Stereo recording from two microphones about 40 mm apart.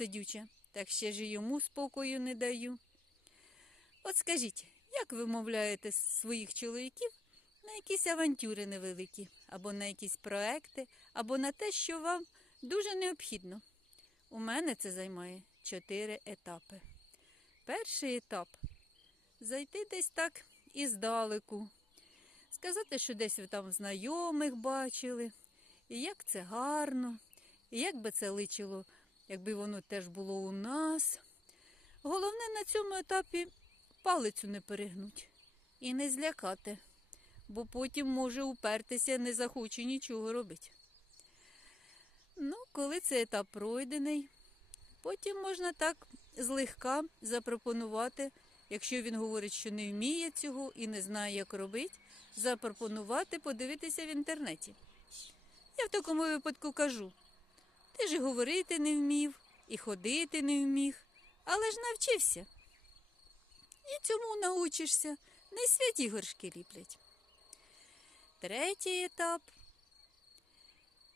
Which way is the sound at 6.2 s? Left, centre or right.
Right.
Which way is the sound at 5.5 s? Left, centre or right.
Centre.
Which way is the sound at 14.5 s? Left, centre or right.
Centre.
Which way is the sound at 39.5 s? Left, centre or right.
Right.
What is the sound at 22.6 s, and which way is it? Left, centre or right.
Speech, right.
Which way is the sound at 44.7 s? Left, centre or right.
Centre.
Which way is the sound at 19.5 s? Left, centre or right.
Centre.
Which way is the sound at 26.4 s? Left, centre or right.
Right.